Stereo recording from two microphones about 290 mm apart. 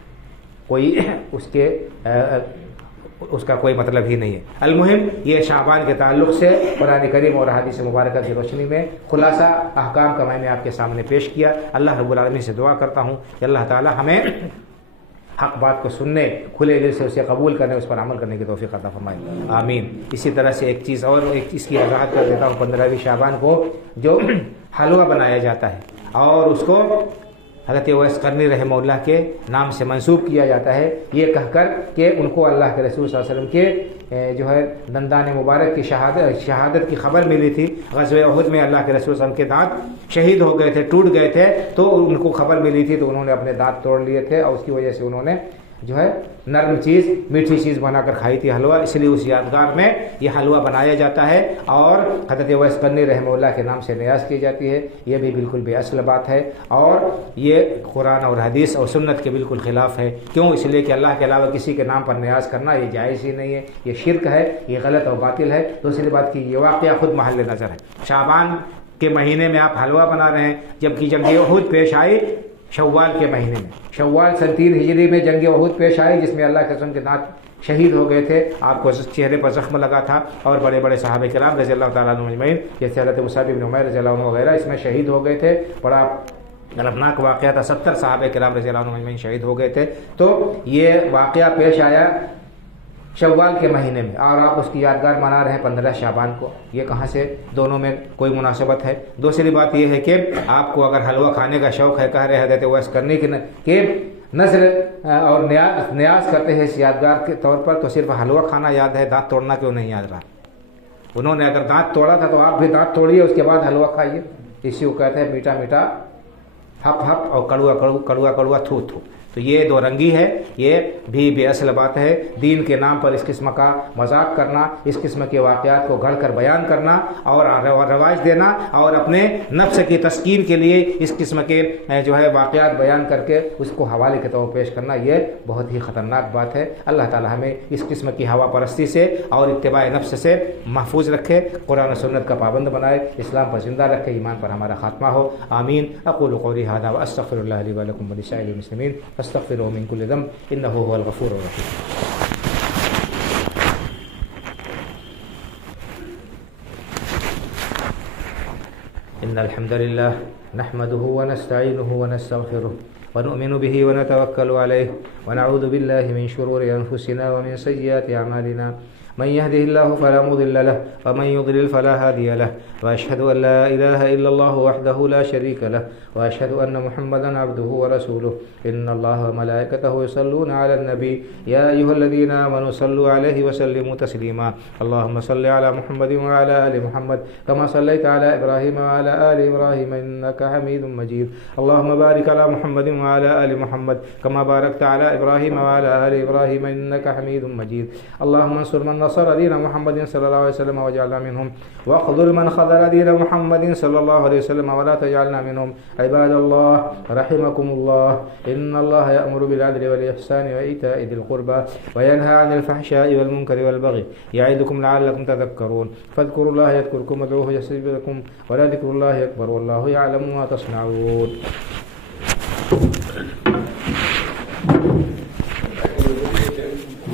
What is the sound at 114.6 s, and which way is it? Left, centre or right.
Speech, left.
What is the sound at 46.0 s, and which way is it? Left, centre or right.
A man's voice, left.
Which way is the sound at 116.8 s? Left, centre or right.
Left.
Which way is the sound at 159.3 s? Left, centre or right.
Left.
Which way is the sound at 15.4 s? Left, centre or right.
Left.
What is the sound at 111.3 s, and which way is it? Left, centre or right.
Speech, left.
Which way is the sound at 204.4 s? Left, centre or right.
Left.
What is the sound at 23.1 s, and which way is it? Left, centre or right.
A man's voice, left.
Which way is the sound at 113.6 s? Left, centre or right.
Left.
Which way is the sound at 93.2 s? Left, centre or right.
Left.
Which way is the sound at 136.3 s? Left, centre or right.
Left.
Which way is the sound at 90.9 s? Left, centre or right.
Left.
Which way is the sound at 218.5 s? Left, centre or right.
Left.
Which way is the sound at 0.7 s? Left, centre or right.
Left.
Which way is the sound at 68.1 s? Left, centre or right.
Left.